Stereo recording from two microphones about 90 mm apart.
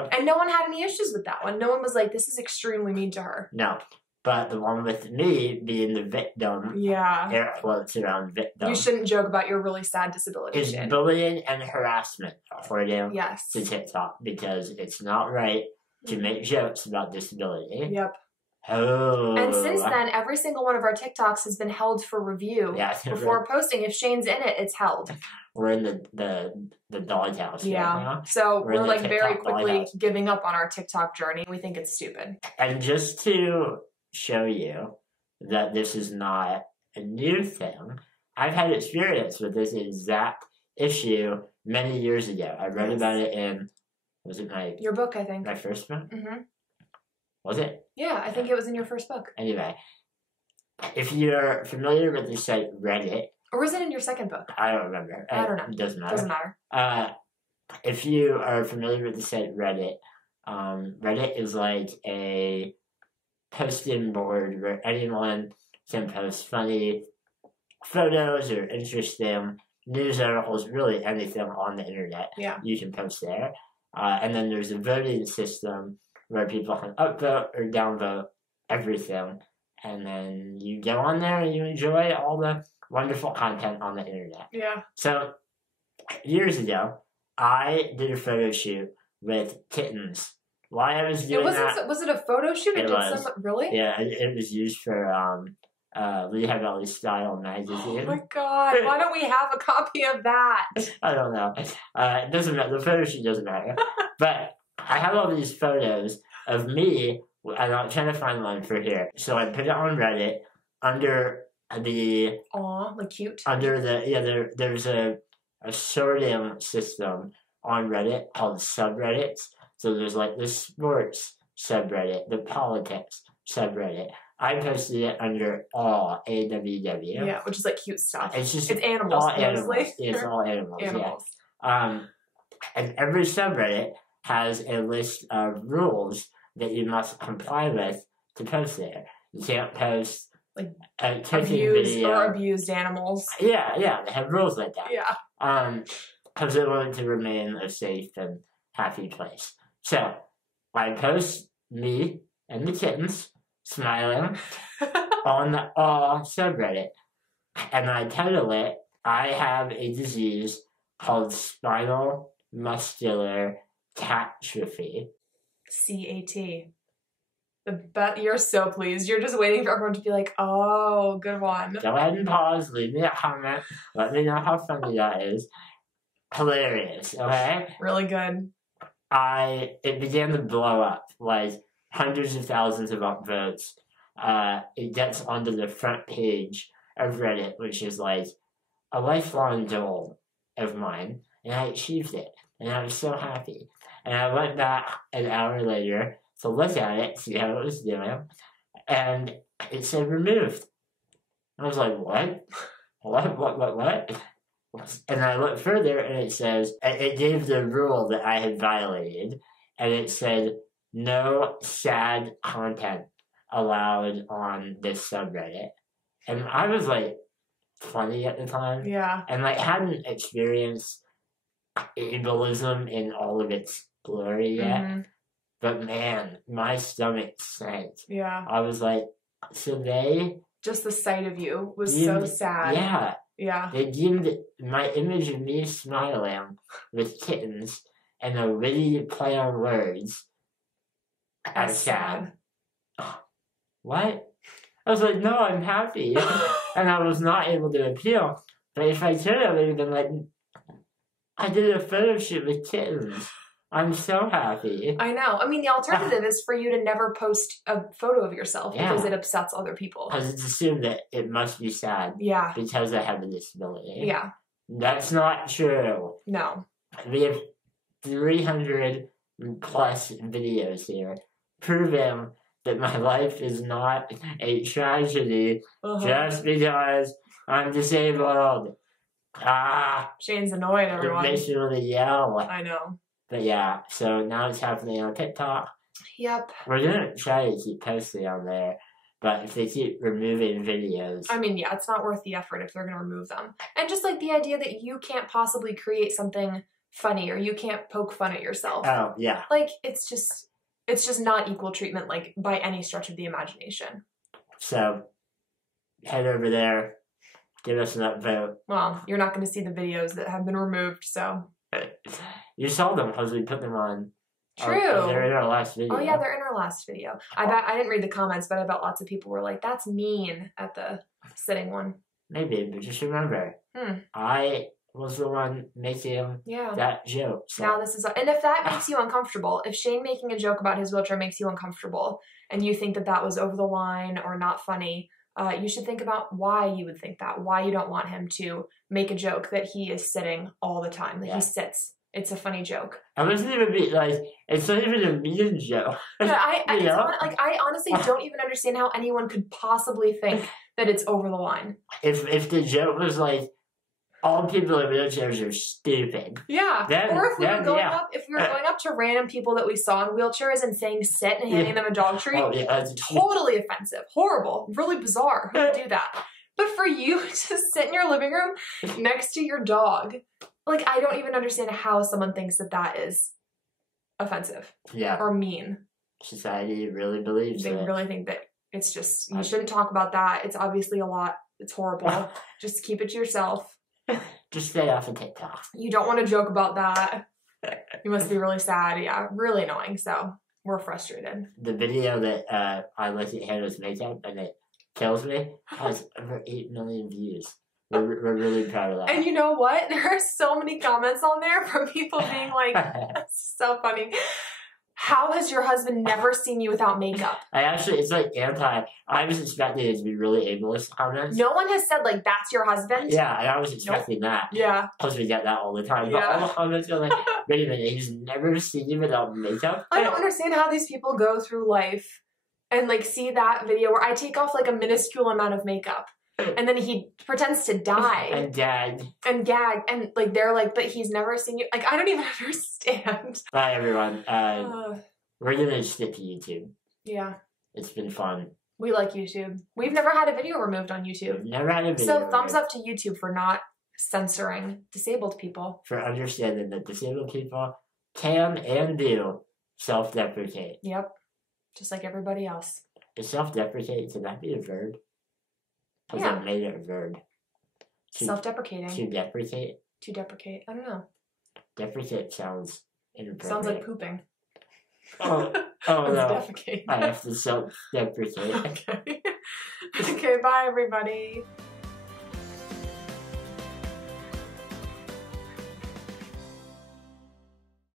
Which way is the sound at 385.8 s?
10° right (ahead or behind).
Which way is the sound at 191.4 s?
15° left (ahead or behind).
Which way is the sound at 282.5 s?
5° right (ahead or behind).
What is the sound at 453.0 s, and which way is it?
Speech, 15° left (ahead or behind).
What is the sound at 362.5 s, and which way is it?
Speech, 15° left (ahead or behind).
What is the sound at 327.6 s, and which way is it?
A woman's voice, 10° right (ahead or behind).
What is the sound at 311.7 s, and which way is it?
Speech, 15° left (ahead or behind).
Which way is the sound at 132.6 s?
20° left (ahead or behind).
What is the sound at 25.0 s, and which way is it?
Speech, 20° left (ahead or behind).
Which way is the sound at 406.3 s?
10° right (ahead or behind).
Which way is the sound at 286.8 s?
20° left (ahead or behind).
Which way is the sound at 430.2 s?
15° right (ahead or behind).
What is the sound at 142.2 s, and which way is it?
Speech, 10° right (ahead or behind).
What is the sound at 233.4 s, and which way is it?
Speech, 10° right (ahead or behind).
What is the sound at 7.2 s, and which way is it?
Speech, 15° left (ahead or behind).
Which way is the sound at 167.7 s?
5° right (ahead or behind).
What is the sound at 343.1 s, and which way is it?
Speech, 15° left (ahead or behind).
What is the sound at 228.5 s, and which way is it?
Speech, 15° left (ahead or behind).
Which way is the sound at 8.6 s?
5° right (ahead or behind).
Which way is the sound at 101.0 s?
15° left (ahead or behind).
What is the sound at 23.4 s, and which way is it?
A woman's voice, 10° right (ahead or behind).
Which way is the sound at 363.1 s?
10° right (ahead or behind).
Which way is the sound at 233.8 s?
15° left (ahead or behind).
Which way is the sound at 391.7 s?
15° left (ahead or behind).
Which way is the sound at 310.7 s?
10° right (ahead or behind).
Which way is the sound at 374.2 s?
10° right (ahead or behind).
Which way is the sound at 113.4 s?
15° left (ahead or behind).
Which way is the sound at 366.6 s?
5° right (ahead or behind).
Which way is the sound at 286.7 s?
20° left (ahead or behind).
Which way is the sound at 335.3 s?
10° right (ahead or behind).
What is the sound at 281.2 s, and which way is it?
Speech, 15° left (ahead or behind).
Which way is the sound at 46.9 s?
15° left (ahead or behind).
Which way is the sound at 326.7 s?
15° left (ahead or behind).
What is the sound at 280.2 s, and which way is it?
Speech, 15° right (ahead or behind).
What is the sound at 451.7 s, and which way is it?
Speech, 10° right (ahead or behind).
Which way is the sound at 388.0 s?
10° right (ahead or behind).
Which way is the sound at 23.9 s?
10° right (ahead or behind).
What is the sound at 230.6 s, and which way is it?
Speech, 5° right (ahead or behind).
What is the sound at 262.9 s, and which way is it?
Speech, 15° left (ahead or behind).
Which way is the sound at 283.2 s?
15° left (ahead or behind).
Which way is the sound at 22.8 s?
15° left (ahead or behind).